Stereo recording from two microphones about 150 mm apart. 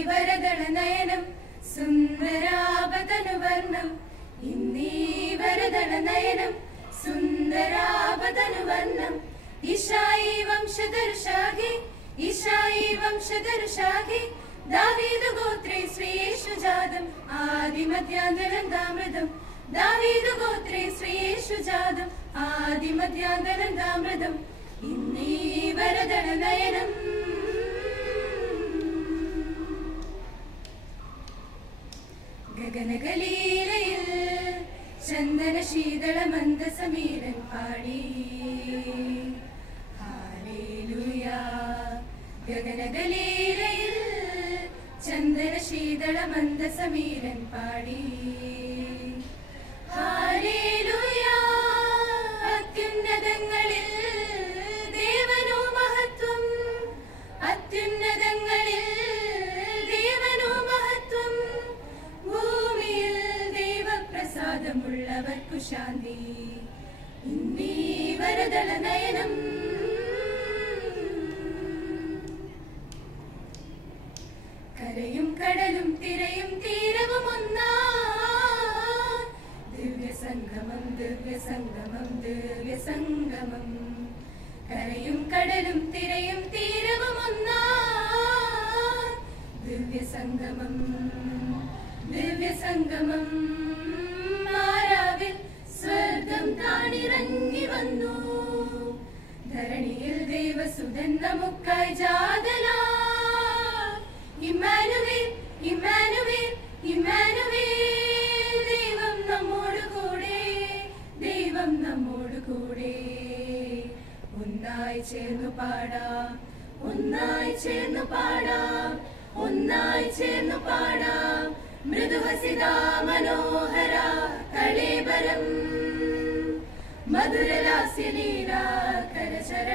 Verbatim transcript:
വരദള നയനം സുന്ദരാപതനുവർണം ഇന്നീ വരദള നയനം സുന്ദരാപതനുവർണം ഇശായി വംശധർഷാഖി ഇശായി വംശധർഷാഖി ദാവീദ ഗോത്രേ ശ്രീയേശു ജാതം ആദിമധ്യാന്തരന്താമൃതം ദാവീദ ഗോത്രേ ശ്രീയേശു ജാതം ആദിമധ്യാന്തരന്താമൃതം ഇന്നീ വരദള നയനം ഗഗനഗലീലയിൽ ചന്ദന ശീതള മന്ദസമീരൻ പാടി ഹല്ലേലൂയ ഗഗനഗലീലയിൽ ചന്ദന ശീതള മന്ദസമീരൻ പാടി ഹല്ലേലൂയ അത്യുന്നതങ്ങളിൽ ദേവനോ മഹത്വം അത്യുന്നതങ്ങളിൽ ദേവനോ മഹത്വം ഭൂമിയിൽ ദൈവപ്രസാദമുള്ളവർക്കു ശാന്തി ഇന്നീ വരദള നയനം കരയും കടലും തിരയും തീരവും ഒന്നാ ദിവ്യ സംഗമം ദിവ്യ സംഗമം ദിവ്യ സംഗമം കരയും കടലും തിരയും തീരവും ഒന്നാ ദിവ്യ സംഗമം ദിവ്യ സംഗമം മാരാവിൽ സ്വർഗം താണിറങ്ങി വന്നു ധരണിയിൽ ദൈവസുതൻ നമുക്കായി ജാതനാ ഇമ്മാനുവേൽ ഇമ്മാനുവേൽ ഇമ്മാനുവേൽ ദൈവം നമ്മോട് കൂടെ ദൈവം നമ്മോട് കൂടെ ഒന്നായി ചേർന്നു പാടാം ഒന്നായി ചേർന്നു പാടാം ഒന്നായി ചേർന്നു പാടാം മൃദുഹസിതാ മനോഹര കളേബരം മധുരലാസ്യലീല കരചര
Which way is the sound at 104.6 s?
15° right (ahead or behind).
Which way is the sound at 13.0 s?
10° right (ahead or behind).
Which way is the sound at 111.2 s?
10° right (ahead or behind).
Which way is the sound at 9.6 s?
15° right (ahead or behind).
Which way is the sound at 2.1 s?
15° right (ahead or behind).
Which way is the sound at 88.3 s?
15° right (ahead or behind).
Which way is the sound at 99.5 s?
15° right (ahead or behind).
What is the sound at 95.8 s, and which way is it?
Choir, 10° right (ahead or behind).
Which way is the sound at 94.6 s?
15° right (ahead or behind).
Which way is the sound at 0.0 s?
15° right (ahead or behind).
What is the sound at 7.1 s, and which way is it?
A capella, 15° right (ahead or behind).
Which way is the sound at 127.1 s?
15° right (ahead or behind).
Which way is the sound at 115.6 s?
10° right (ahead or behind).